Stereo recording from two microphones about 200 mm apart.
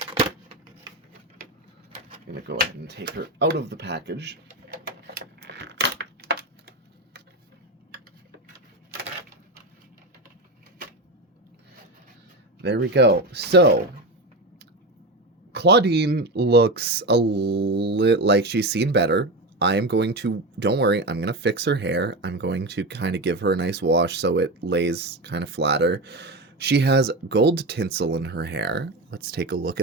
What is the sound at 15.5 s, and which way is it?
Speech, 55° right (ahead or behind).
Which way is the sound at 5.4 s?
60° right (ahead or behind).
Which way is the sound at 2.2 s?
55° right (ahead or behind).